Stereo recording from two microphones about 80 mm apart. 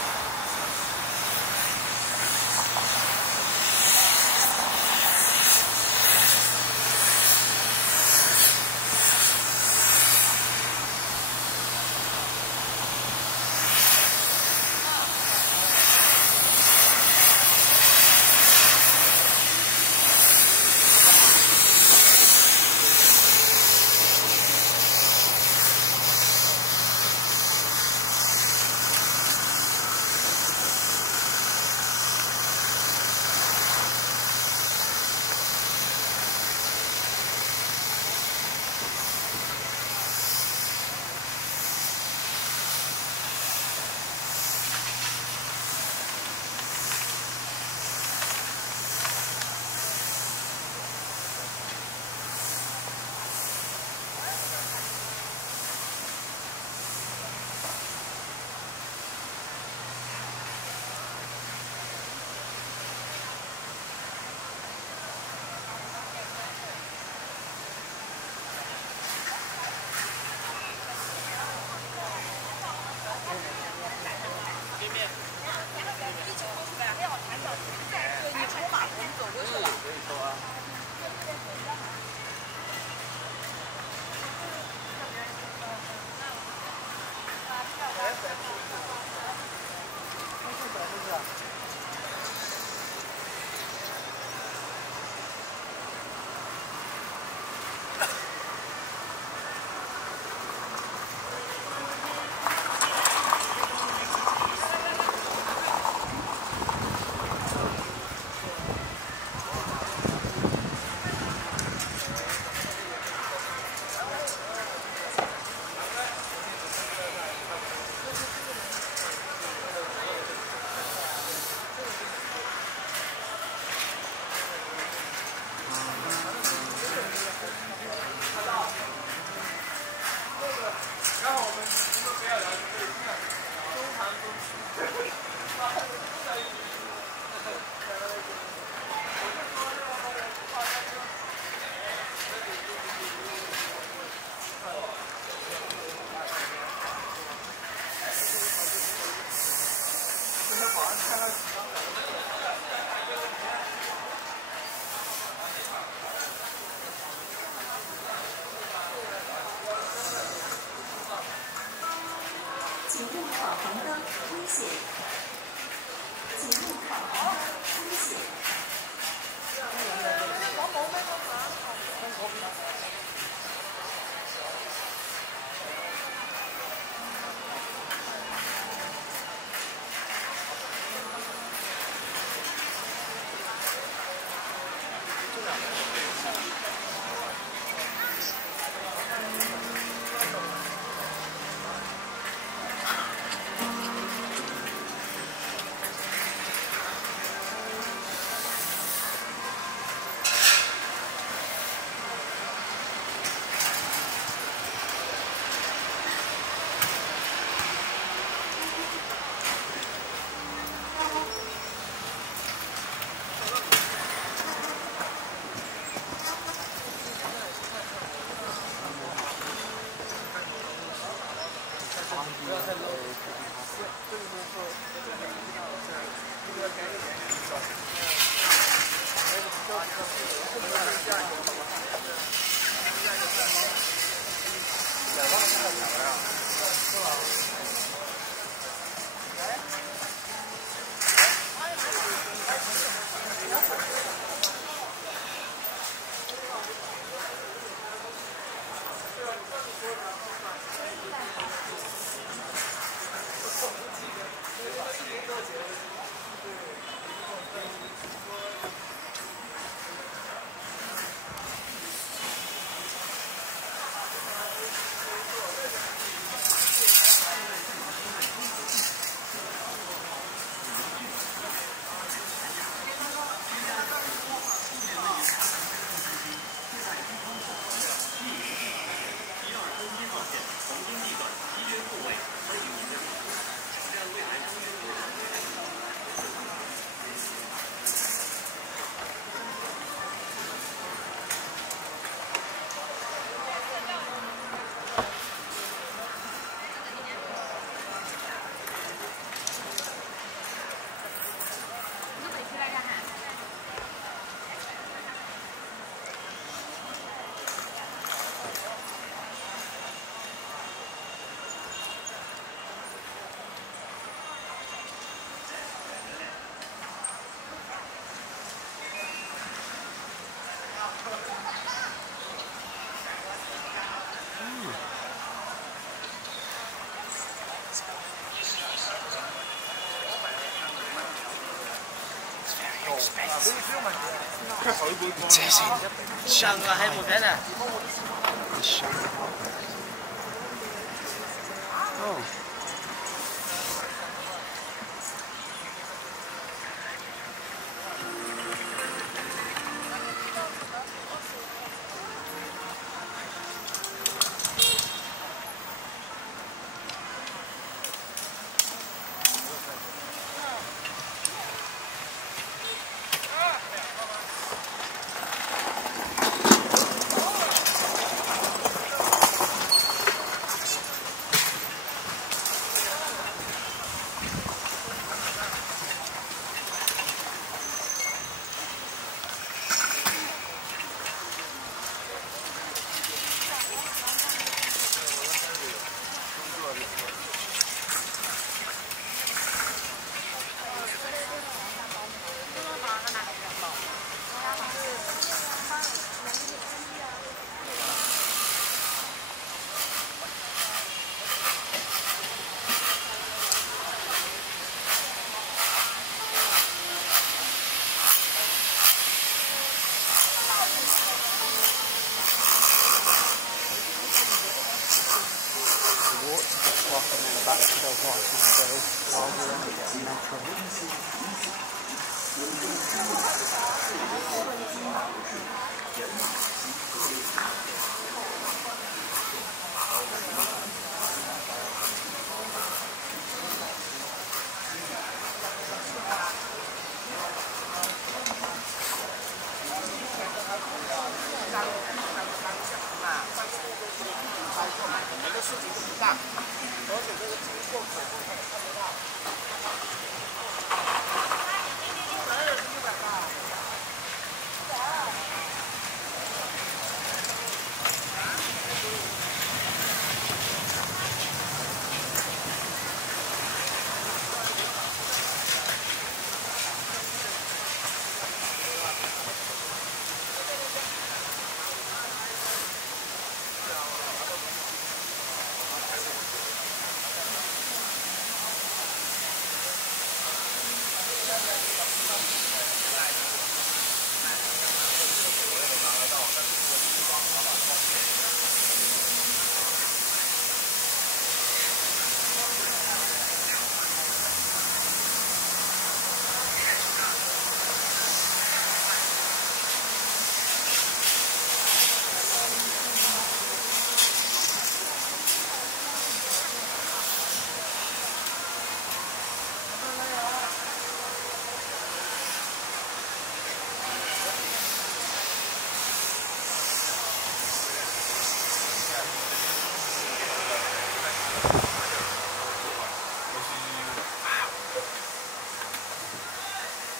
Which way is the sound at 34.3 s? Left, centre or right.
Left.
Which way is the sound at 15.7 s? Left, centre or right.
Left.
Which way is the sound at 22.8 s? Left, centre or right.
Left.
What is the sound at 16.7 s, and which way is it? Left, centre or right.
Steam, centre.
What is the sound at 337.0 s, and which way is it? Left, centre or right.
Speech, left.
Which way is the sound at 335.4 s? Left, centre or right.
Centre.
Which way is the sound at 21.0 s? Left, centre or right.
Left.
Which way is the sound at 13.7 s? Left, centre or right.
Centre.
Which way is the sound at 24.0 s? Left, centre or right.
Left.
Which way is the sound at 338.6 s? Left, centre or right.
Centre.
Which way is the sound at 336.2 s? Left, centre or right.
Centre.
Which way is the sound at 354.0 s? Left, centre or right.
Left.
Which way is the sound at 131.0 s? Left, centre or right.
Right.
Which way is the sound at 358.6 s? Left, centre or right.
Centre.